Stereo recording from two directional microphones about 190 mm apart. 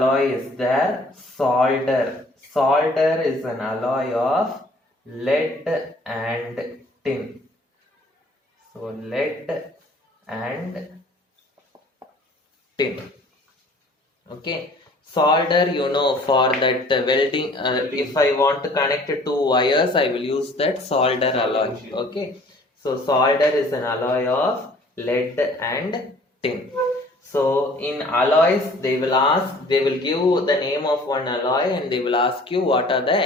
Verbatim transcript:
alloy is there? Solder. Solder is an alloy of lead and tin. So lead and tin. Okay. Solder, you know, for that welding, uh, if I want to connect two wires, I will use that solder alloy. Okay. So solder is an alloy of lead and tin. So in alloys, they will ask, they will give the name of one alloy and they will ask you what are the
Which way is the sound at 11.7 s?
30° right (ahead or behind).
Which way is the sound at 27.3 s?
15° left (ahead or behind).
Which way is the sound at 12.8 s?
25° left (ahead or behind).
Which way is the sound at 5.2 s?
Centre (ahead or behind).